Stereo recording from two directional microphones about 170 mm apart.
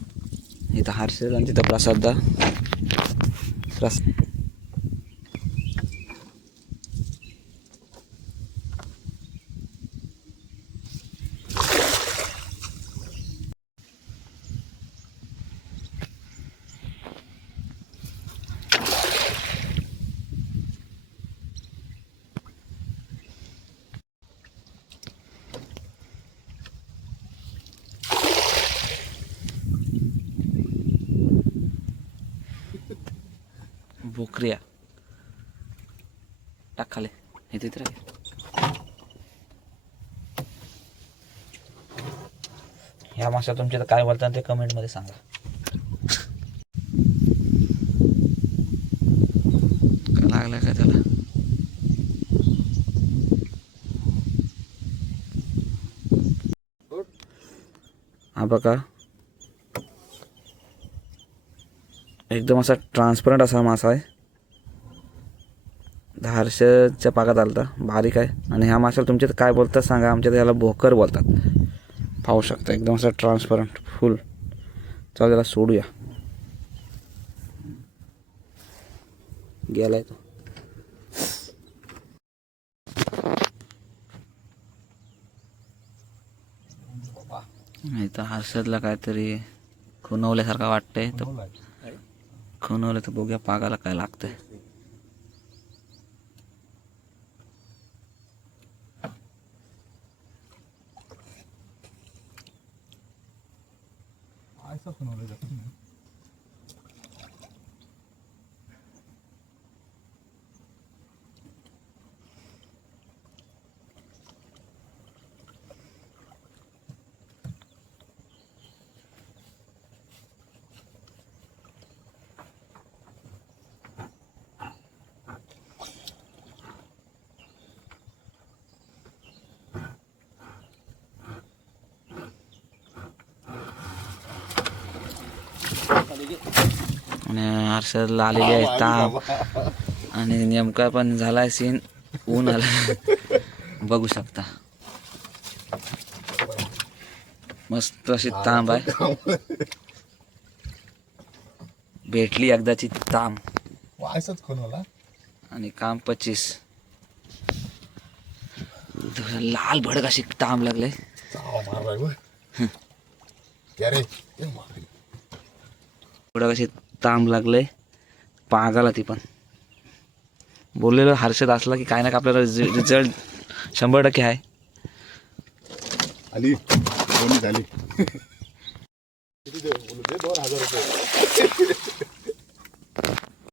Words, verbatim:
इथं हर्षल आणि तिथं प्रसाददा प्रस बोकऱ्या टाक खाली इथे तर ह्या माणसा तुमच्या काय बोलतात ते कमेंट मध्ये सांगा. लागलाय का त्याला? हा बघा एकदम असा ट्रान्सपरंट असा मासा आहे. हर्षच्या पाकात आलता बारीक आहे आणि ह्या माशाला तुमच्यात काय बोलतात सांगा. आमच्यात याला भोकर बोलतात. पाहू शकता एकदम असा ट्रान्सपरंट फुल. चला त्याला सोडूया. गेलाय तो. नाही तर हर्षदला काहीतरी खुणवल्यासारखं वाटतंय. तर खुणवलं तर बघूया पागाला काय लागतंय. आणि हर्षदला आलेली आहे ताप आणि नेमका पण झालाय सीन. ऊन आलं बघू शकता. मस्त अशी तांब आहे. भेटली एकदाची तांब आणि काम पच्चीस. लाल भडक अशी तांब लागले. भडक अशी तांब लागले पागाला. ती पण बोललेलं हर्षद असला की काय ना आपल्याला रिझल्ट शंभर टक्के आहे. आली झाली दोन हजार रुपये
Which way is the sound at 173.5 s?
5° left (ahead or behind).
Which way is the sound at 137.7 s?
Centre (ahead or behind).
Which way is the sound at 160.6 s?
Centre (ahead or behind).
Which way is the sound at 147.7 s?
5° left (ahead or behind).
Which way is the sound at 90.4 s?
Centre (ahead or behind).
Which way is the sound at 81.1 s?
15° right (ahead or behind).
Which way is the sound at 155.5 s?
5° left (ahead or behind).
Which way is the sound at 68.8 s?
5° right (ahead or behind).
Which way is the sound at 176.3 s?
70° left (ahead or behind).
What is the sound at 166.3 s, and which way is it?
A man's voice, 5° left (ahead or behind).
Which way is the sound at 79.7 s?
20° right (ahead or behind).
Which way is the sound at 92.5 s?
Centre (ahead or behind).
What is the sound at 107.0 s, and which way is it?
Boat, 45° right (ahead or behind).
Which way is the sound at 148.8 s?
30° left (ahead or behind).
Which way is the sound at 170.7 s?
5° left (ahead or behind).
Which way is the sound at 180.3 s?
Centre (ahead or behind).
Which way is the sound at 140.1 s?
10° right (ahead or behind).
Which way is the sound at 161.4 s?
20° left (ahead or behind).